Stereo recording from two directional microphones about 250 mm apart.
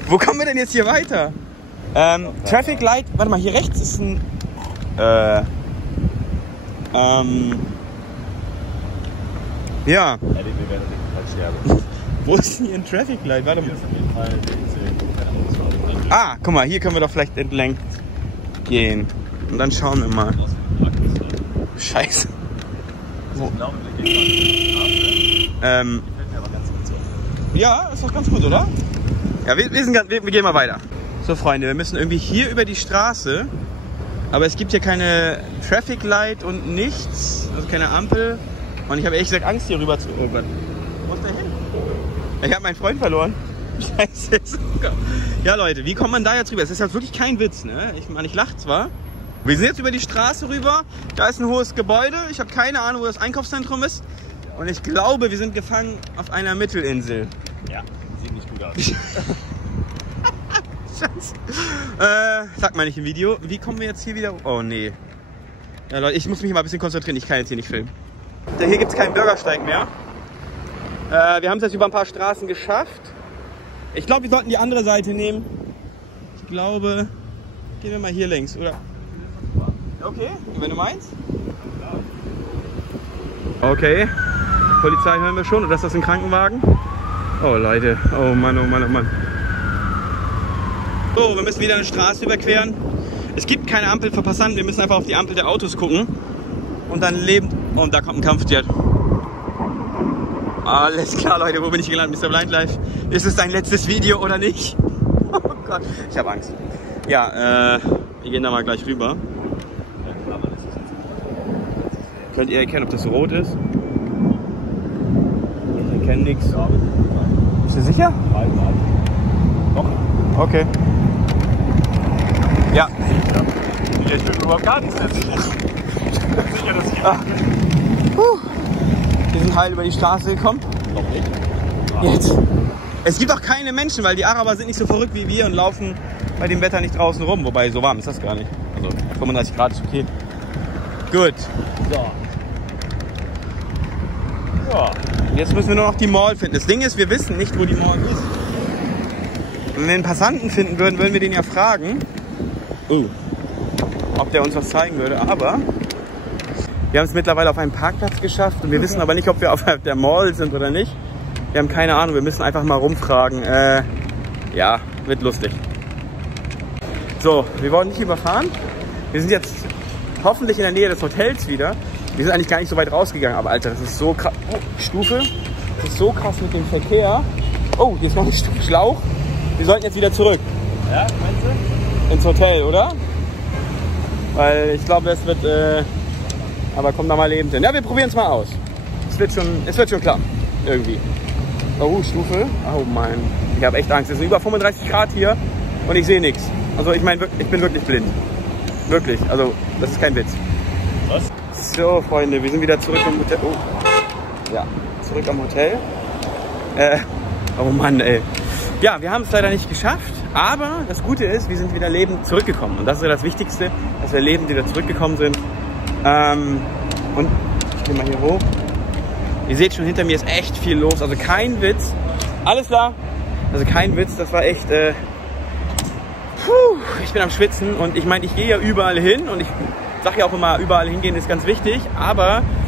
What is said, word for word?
Wo kommen wir denn jetzt hier weiter? Ähm, Traffic Light, warte mal, hier rechts ist ein... Äh... Ähm... Ja. Wo ist denn hier ein Traffic Light? Warte mal. Ah, guck mal, hier können wir doch vielleicht entlang gehen. Und dann schauen wir mal. Scheiße. Wo? Ähm... Ja, ist doch ganz gut, oder? Ja, wir, wir, sind, wir, wir gehen mal weiter. So, Freunde, wir müssen irgendwie hier über die Straße. Aber es gibt hier keine Traffic Light und nichts. Also keine Ampel. Und ich habe ehrlich gesagt Angst, hier rüber zu... Oh Gott. Wo ist der hin? Ich habe meinen Freund verloren. Scheiße. Ja, Leute, wie kommt man da jetzt rüber? Es ist halt wirklich kein Witz, ne? Ich meine, ich lache zwar. Wir sind jetzt über die Straße rüber. Da ist ein hohes Gebäude. Ich habe keine Ahnung, wo das Einkaufszentrum ist. Und ich glaube, wir sind gefangen auf einer Mittelinsel. Ja, sieht nicht gut aus. Scheiße. Äh, sag mal nicht im Video. Wie kommen wir jetzt hier wieder... Oh, nee. Ja, Leute, ich muss mich mal ein bisschen konzentrieren. Ich kann jetzt hier nicht filmen. Hier gibt es keinen Bürgersteig mehr. Äh, wir haben es jetzt über ein paar Straßen geschafft. Ich glaube, wir sollten die andere Seite nehmen. Ich glaube... Gehen wir mal hier längs, oder? Okay, wenn du meinst. Okay. Polizei hören wir schon. Oder ist das ein Krankenwagen? Oh, Leute. Oh Mann, oh Mann, oh Mann. So, wir müssen wieder eine Straße überqueren. Es gibt keine Ampel für Passanten. Wir müssen einfach auf die Ampel der Autos gucken. Und dann leben... Und da kommt ein Kampfjet. Alles klar, Leute. Wo bin ich gelandet? Mister Blind Life. Ist es dein letztes Video oder nicht? Oh Gott. Ich habe Angst. Ja, äh... wir gehen da mal gleich rüber. Könnt ihr erkennen, ob das rot ist? Ich erkenne nichts. Bist du sicher? Nein, nein. Doch. Okay. Ja. Ja, ich bin überhaupt gar nicht sicher. Ich bin sicher, dass ich... Ah. Puh. Wir sind heil über die Straße gekommen. Noch nicht. Ah. Jetzt. Es gibt auch keine Menschen, weil die Araber sind nicht so verrückt wie wir und laufen bei dem Wetter nicht draußen rum. Wobei, so warm ist das gar nicht. Also fünfunddreißig Grad ist okay. Gut. So. Ja. Jetzt müssen wir nur noch die Mall finden. Das Ding ist, wir wissen nicht, wo die Mall ist. Wenn wir einen Passanten finden würden, würden wir den ja fragen, uh, ob der uns was zeigen würde. Aber wir haben es mittlerweile auf einen Parkplatz geschafft und wir okay. wissen aber nicht, ob wir auf der Mall sind oder nicht. Wir haben keine Ahnung, wir müssen einfach mal rumfragen. Äh, ja, wird lustig. So, wir wurden nicht überfahren. Wir sind jetzt hoffentlich in der Nähe des Hotels wieder. Wir sind eigentlich gar nicht so weit rausgegangen, aber Alter, das ist so krass. Oh, Stufe. Das ist so krass mit dem Verkehr. Oh, hier ist noch ein Schlauch. Wir sollten jetzt wieder zurück. Ja, meinst du? Ins Hotel, oder? Weil ich glaube, es wird... Äh, aber komm da mal lebend hin. Ja, wir probieren es mal aus. Es wird schon, es wird schon klappen. Irgendwie. Oh, Stufe. Oh Mann. Ich habe echt Angst. Es sind über fünfunddreißig Grad hier und ich sehe nichts. Also ich meine, ich bin wirklich blind. Wirklich. Also, das ist kein Witz. Was? So, Freunde, wir sind wieder zurück am Hotel. Oh. Ja, zurück am Hotel. Äh, oh Mann, ey. Ja, wir haben es leider nicht geschafft, aber das Gute ist, wir sind wieder lebend zurückgekommen. Und das ist ja das Wichtigste, dass wir lebend wieder zurückgekommen sind. Ähm, und ich gehe mal hier hoch. Ihr seht schon, hinter mir ist echt viel los. Also kein Witz. Alles klar. Also kein Witz, das war echt... Äh, puh, ich bin am Schwitzen und ich meine, ich gehe ja überall hin und ich... Ich sage ja auch immer, überall hingehen ist ganz wichtig, aber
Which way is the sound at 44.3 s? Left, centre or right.
Right.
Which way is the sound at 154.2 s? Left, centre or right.
Centre.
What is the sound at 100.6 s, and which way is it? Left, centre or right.
Speech, centre.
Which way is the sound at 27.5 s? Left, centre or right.
Right.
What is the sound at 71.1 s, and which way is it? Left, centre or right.
Speech, centre.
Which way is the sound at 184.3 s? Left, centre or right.
Centre.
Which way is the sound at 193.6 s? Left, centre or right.
Centre.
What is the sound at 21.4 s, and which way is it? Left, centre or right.
Vehicle, centre.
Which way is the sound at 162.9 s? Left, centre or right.
Centre.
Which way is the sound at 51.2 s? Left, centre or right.
Centre.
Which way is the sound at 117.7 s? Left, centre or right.
Centre.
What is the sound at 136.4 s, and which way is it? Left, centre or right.
Speech, centre.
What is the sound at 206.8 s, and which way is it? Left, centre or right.
Speech, centre.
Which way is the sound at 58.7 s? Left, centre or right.
Right.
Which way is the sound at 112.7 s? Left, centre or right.
Right.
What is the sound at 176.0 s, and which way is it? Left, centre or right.
Speech, centre.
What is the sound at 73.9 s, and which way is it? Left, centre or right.
Speech, right.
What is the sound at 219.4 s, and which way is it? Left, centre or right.
Speech, centre.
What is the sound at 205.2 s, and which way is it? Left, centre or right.
Speech, centre.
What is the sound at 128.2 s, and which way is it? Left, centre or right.
Speech, centre.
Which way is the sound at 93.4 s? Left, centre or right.
Right.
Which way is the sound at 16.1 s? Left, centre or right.
Centre.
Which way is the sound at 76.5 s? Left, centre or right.
Right.